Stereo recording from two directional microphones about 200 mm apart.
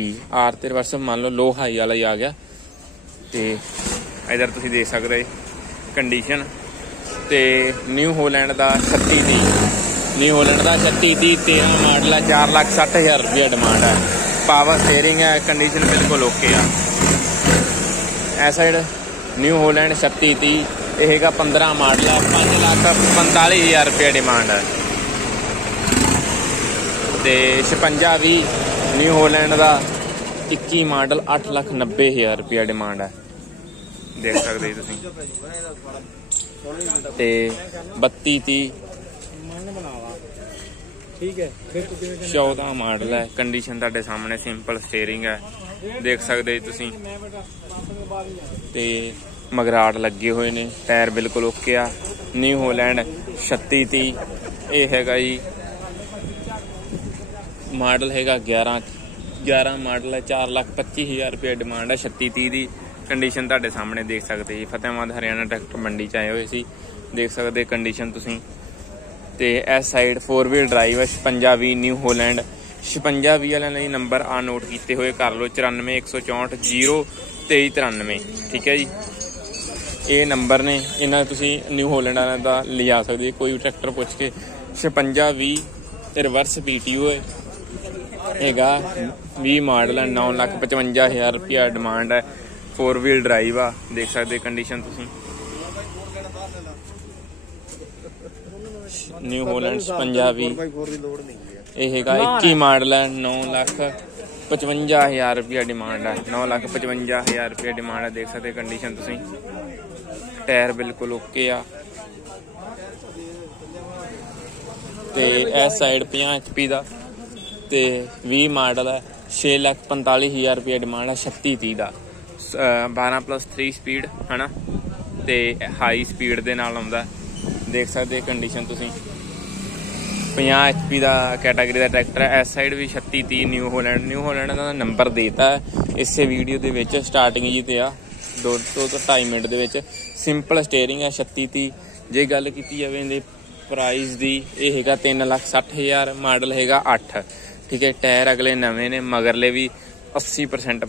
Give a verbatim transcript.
Are ते बस मान लो लो हाई वाला ही आ गया। तो इधर तुम देख सकते कंडीशन तो न्यू होलैंड का छत्ती ती न्यू होलैंड का छत्ती ती तेरह मॉडल है, चार लाख सठ हज़ार रुपया डिमांड है। पावर स्टेयरिंग है, कंडीशन बिल्कुल ओके आ। इस साइड न्यू होलैंड छत्ती ती यह पंद्रह मॉडल है, पाँच लाख पंताली हज़ार रुपया डिमांड है। तो छपंजा भी न्यू होलैंड का इक्की मॉडल अठ लाख नब्बे हज़ार रुपया डिमांड है, देख सकते हो तुसीं। ते बत्ती ती चौदह मॉडल है, कंडीशन तुहाडे सामने सिंपल स्टेयरिंग है, देख सकते हो तुसीं। ते मगराट लगे हुए ने, टायर बिल्कुल ओके आ। न्यू होलैंड छत्ती ती यह हैगा जी मॉडल हैगा ग्यारह ग्यारह मॉडल है, चार लाख पच्ची हज़ार रुपया डिमांड है। छत्ती तीह की कंडीशन तुहाडे सामने देख सकते जी। फतेहाबाद हरियाणा ट्रैक्टर मंडी च आए हुए सी, देख सकते कंडीशन तुसीं। ते इस साइड फोर व्हील ड्राइव है छपंजा भी न्यू होलैंड छपंजा भी वाले ने नंबर आ नोट किए हुए कर लो चौरानवे एक सौ चौंठ जीरो तेई तिरानवे, ठीक है जी। ये नंबर ने इन्हें तुसीं न्यू होलैंड वाले का लिजा सकते, कोई भी ट्रैक्टर पुछ के। छपंजा भी रिवर्स पी टी ओ हैगा, भी मॉडल है, नौ लाख पचवंजा हज़ार रुपया डिमांड है। फोर व्हील ड्राइव आ, देख सकते कंडीशन तुसीं। न्यू होलैंड छपंजा भी यह इक्की मॉडल है, नौ लाख पचवंजा हज़ार रुपया डिमांड है, नौ लाख पचवंजा हज़ार रुपया डिमांड है, देख सकते कंडीशन तुसीं। टायर बिल्कुल ओके आ। ते इस साइड पचास एच पी का ते भी मॉडल है, छे लाख पंताली हज़ार रुपया डिमांड है। छत्ती तीह का बारह प्लस थ्री स्पीड है ना, तो हाई स्पीड के नाल आउंदा, देख सकते कंडीशन तुसीं। पचास एच पी का कैटागरी का ट्रैक्टर है। इस साइड भी छत्ती तीह न्यू होलैंड न्यू होलैंड का नंबर देता है इस वीडियो के विच, स्टार्टिंग जी ते आ दो तो ढाई मिनट के विच। सिंपल स्टेयरिंग है छत्ती तीह। जे गल की जाए प्राइस की, यह है तीन लाख सठ हज़ार, मॉडल है अठ, ठीक है। टायर अगले नवे ने, मगरले भी अस्सी परसेंट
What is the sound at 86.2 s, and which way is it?
Speech, 35° right (ahead or behind).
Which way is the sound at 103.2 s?
45° right (ahead or behind).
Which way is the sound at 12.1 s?
15° right (ahead or behind).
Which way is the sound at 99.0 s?
30° right (ahead or behind).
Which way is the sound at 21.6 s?
20° right (ahead or behind).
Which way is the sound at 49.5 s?
10° right (ahead or behind).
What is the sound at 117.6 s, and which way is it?
Speech, 25° right (ahead or behind).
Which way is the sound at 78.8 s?
55° right (ahead or behind).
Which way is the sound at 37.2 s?
10° right (ahead or behind).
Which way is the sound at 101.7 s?
20° right (ahead or behind).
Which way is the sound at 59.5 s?
45° right (ahead or behind).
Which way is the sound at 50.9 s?
10° right (ahead or behind).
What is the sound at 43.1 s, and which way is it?
Speech, 25° right (ahead or behind).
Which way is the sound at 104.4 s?
30° right (ahead or behind).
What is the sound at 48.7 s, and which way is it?
Speech, 25° right (ahead or behind).